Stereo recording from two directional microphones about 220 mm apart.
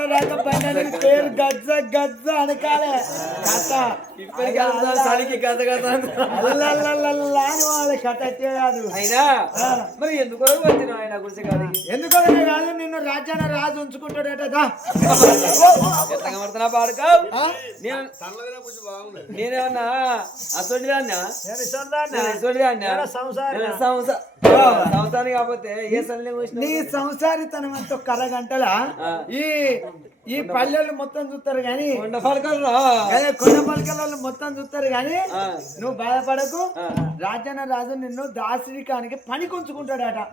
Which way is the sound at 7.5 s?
15° left (ahead or behind).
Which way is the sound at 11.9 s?
10° left (ahead or behind).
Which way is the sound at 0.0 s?
5° left (ahead or behind).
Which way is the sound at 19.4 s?
5° right (ahead or behind).